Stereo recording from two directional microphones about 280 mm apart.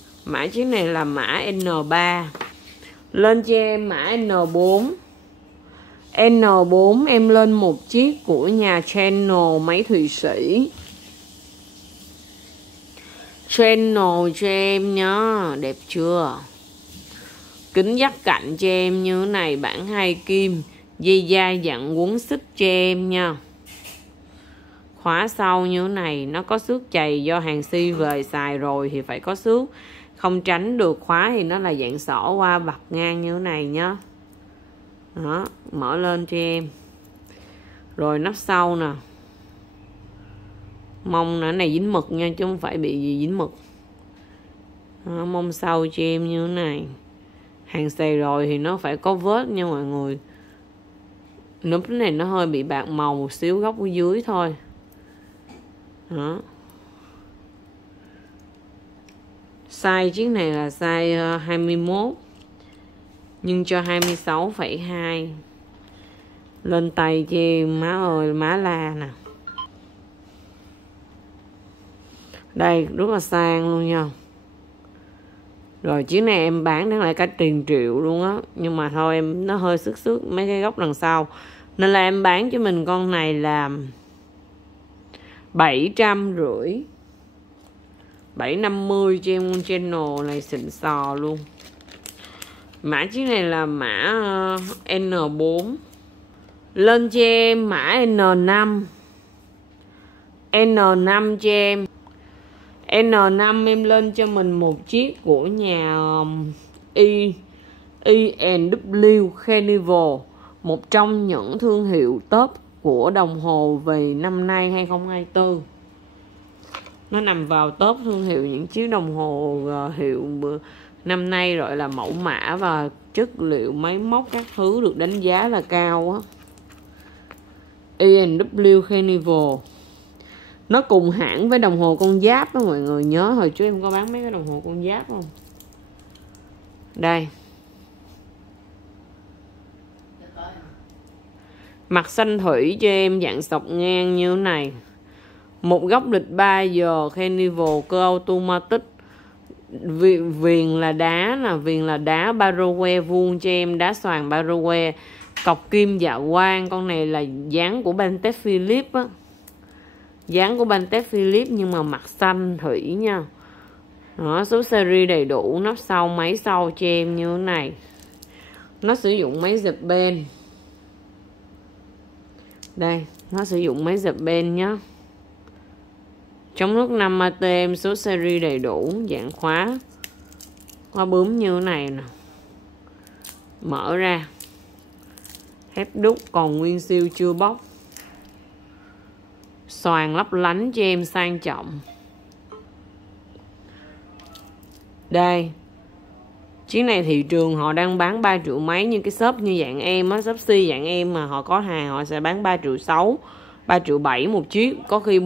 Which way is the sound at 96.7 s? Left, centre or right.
Centre.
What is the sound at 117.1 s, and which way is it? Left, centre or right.
Speech, right.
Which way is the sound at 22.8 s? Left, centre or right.
Centre.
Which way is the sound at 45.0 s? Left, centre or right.
Centre.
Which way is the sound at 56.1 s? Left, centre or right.
Centre.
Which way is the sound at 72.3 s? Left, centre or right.
Centre.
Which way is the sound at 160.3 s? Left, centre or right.
Centre.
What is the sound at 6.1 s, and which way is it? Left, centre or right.
Speech, centre.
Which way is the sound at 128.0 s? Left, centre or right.
Centre.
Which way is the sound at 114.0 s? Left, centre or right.
Centre.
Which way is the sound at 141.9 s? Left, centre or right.
Centre.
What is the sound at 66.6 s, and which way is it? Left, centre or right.
Speech, centre.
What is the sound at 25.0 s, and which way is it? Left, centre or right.
A woman's voice, centre.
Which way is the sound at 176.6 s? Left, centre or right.
Centre.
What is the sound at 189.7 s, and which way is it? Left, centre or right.
Speech, centre.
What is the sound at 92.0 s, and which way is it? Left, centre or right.
Speech, centre.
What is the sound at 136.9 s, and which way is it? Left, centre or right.
Speech, centre.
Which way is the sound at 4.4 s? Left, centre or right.
Right.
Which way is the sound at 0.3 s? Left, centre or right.
Centre.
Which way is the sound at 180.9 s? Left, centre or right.
Centre.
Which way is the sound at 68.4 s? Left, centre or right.
Centre.